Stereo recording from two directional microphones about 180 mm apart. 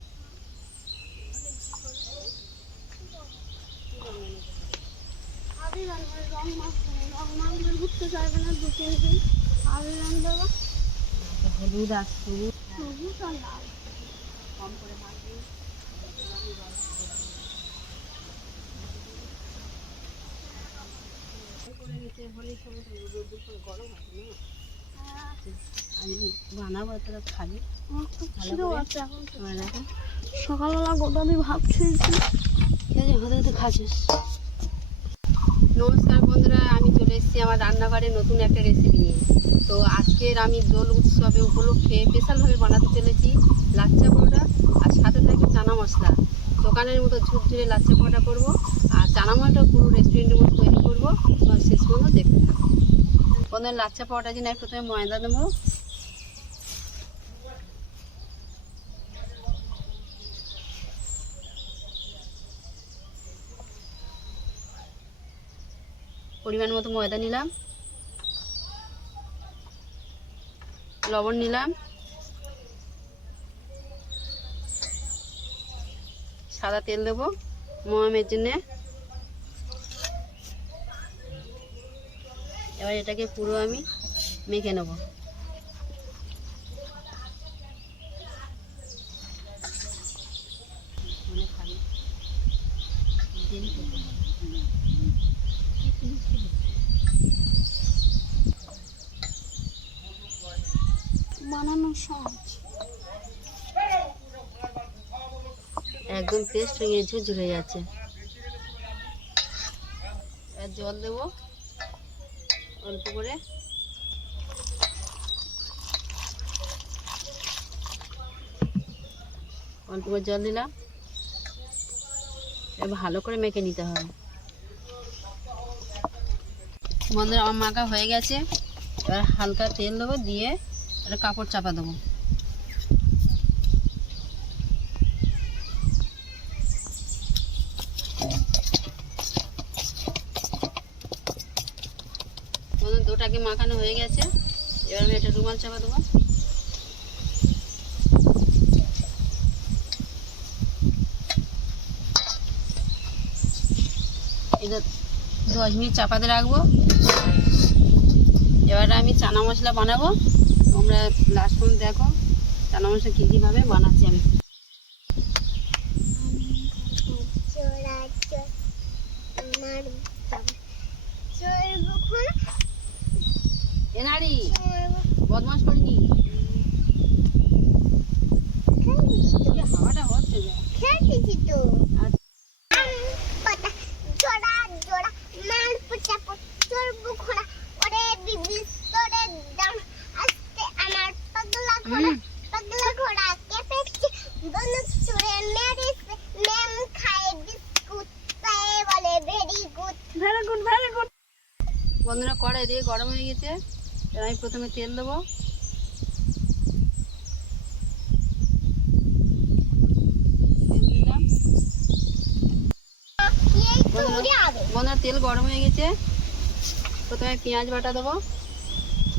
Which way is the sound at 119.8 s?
5° right (ahead or behind).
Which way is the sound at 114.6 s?
5° right (ahead or behind).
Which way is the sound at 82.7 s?
Centre (ahead or behind).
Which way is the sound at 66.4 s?
Centre (ahead or behind).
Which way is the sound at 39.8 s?
5° right (ahead or behind).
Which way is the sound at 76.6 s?
Centre (ahead or behind).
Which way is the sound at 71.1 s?
Centre (ahead or behind).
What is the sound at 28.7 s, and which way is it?
Speech, 5° right (ahead or behind).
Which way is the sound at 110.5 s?
Centre (ahead or behind).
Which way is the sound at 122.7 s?
Centre (ahead or behind).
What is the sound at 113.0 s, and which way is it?
Speech, 5° right (ahead or behind).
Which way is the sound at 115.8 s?
5° right (ahead or behind).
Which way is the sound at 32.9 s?
30° left (ahead or behind).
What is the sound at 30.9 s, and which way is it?
Speech, 10° left (ahead or behind).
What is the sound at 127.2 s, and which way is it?
Speech, 5° left (ahead or behind).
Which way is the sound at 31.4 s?
5° right (ahead or behind).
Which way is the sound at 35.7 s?
Centre (ahead or behind).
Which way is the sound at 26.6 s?
Centre (ahead or behind).